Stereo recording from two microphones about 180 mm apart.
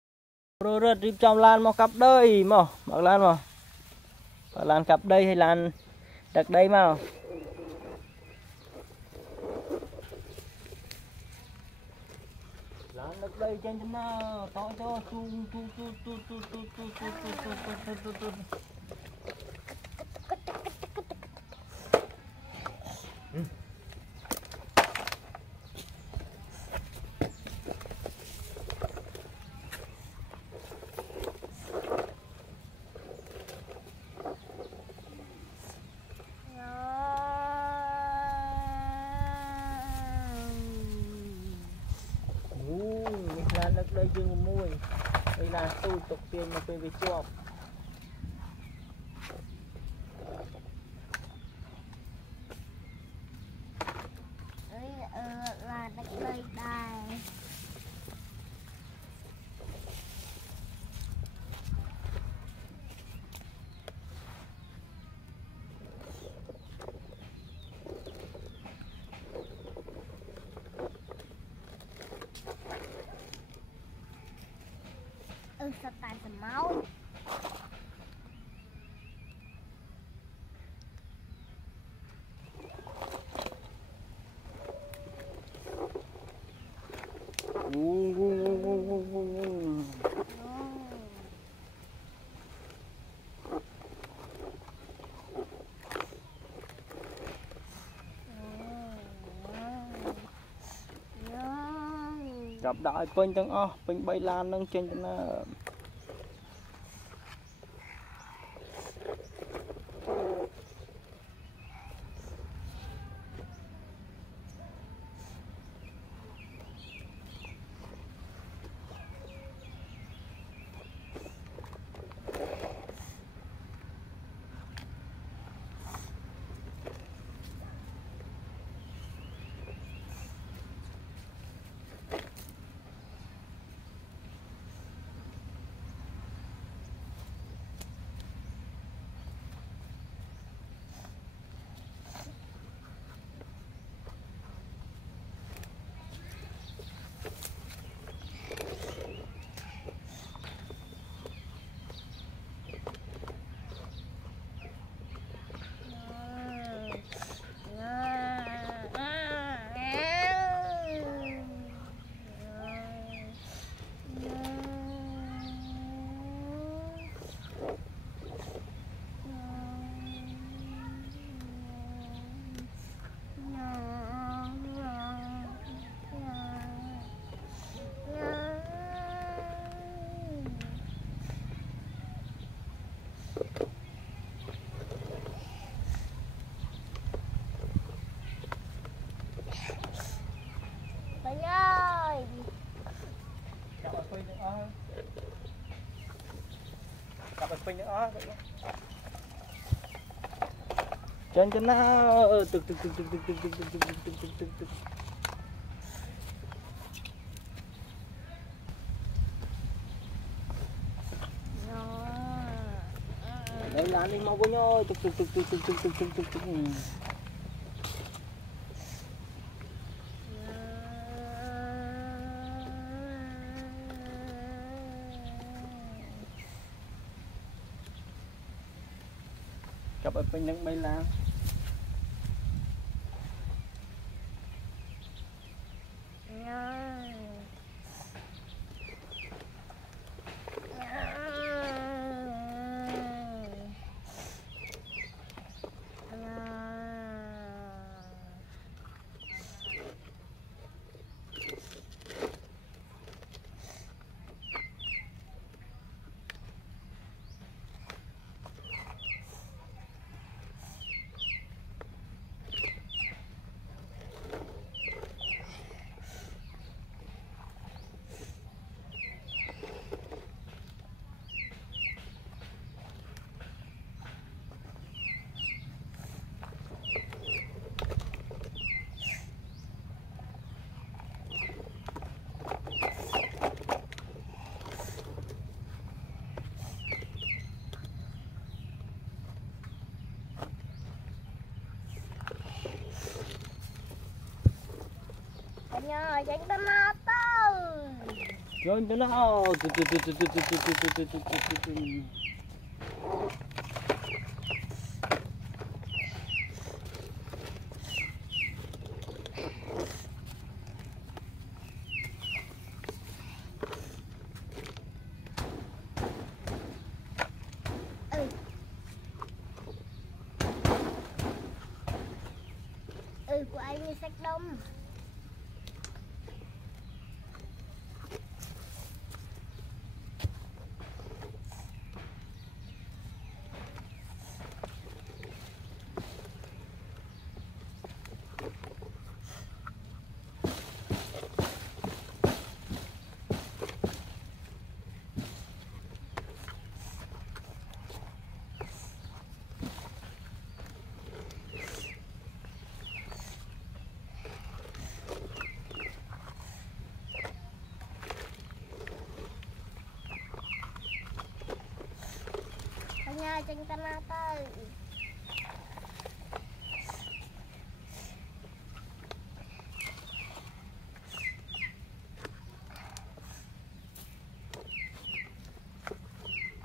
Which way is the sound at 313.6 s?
Centre (ahead or behind).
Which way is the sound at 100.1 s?
10° left (ahead or behind).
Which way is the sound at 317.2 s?
Centre (ahead or behind).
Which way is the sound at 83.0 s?
30° right (ahead or behind).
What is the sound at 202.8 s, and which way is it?
Speech, 20° left (ahead or behind).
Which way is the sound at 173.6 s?
10° right (ahead or behind).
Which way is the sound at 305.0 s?
10° left (ahead or behind).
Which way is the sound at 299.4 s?
5° left (ahead or behind).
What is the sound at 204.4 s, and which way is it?
Speech, 50° left (ahead or behind).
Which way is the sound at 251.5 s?
5° right (ahead or behind).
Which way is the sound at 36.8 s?
5° right (ahead or behind).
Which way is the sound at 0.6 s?
5° left (ahead or behind).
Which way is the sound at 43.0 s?
5° left (ahead or behind).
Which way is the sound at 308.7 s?
Centre (ahead or behind).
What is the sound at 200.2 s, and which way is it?
Clip-clop, centre (ahead or behind).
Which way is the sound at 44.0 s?
10° left (ahead or behind).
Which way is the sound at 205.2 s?
35° left (ahead or behind).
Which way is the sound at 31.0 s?
10° right (ahead or behind).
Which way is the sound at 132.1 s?
5° left (ahead or behind).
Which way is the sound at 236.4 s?
5° right (ahead or behind).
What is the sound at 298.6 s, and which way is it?
Speech, 40° left (ahead or behind).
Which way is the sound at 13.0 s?
20° right (ahead or behind).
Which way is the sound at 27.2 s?
65° right (ahead or behind).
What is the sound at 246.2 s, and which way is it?
Cat, centre (ahead or behind).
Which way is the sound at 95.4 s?
5° left (ahead or behind).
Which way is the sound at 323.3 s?
5° left (ahead or behind).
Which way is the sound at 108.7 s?
10° left (ahead or behind).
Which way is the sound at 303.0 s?
Centre (ahead or behind).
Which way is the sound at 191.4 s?
5° right (ahead or behind).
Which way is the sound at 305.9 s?
Centre (ahead or behind).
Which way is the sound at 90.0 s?
10° left (ahead or behind).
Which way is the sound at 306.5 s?
5° right (ahead or behind).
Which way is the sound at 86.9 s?
5° left (ahead or behind).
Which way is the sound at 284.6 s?
5° left (ahead or behind).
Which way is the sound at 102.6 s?
10° left (ahead or behind).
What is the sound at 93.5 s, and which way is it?
Boat, 5° left (ahead or behind).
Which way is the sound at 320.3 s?
5° left (ahead or behind).